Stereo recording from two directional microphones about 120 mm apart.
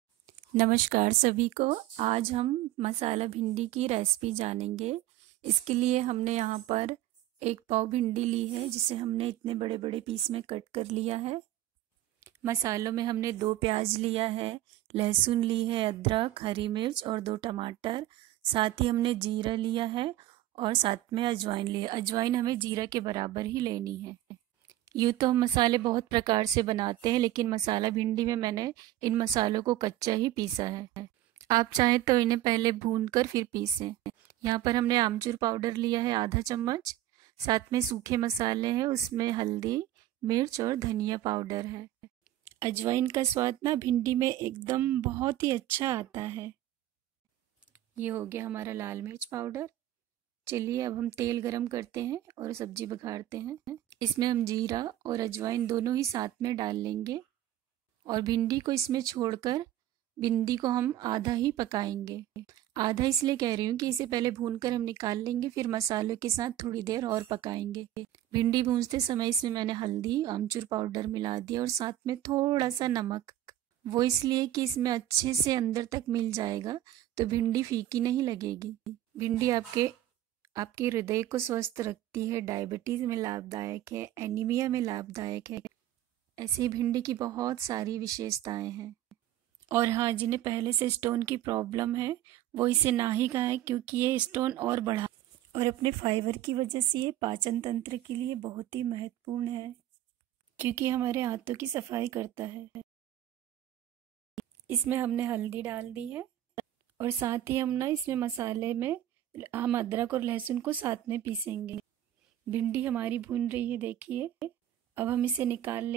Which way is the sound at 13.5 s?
45° right (ahead or behind).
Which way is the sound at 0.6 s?
90° right.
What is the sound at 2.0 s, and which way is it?
A woman's voice, 55° right (ahead or behind).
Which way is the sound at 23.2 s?
35° right (ahead or behind).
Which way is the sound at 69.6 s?
40° right (ahead or behind).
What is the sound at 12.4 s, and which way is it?
A woman's voice, 30° right (ahead or behind).